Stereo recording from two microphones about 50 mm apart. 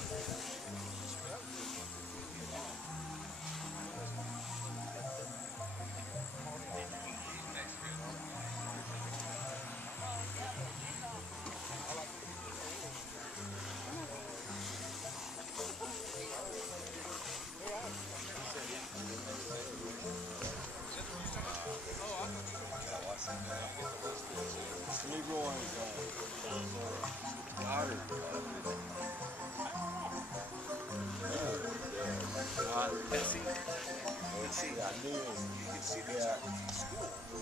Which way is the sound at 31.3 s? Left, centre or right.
Right.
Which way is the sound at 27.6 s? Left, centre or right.
Right.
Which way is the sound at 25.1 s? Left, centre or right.
Right.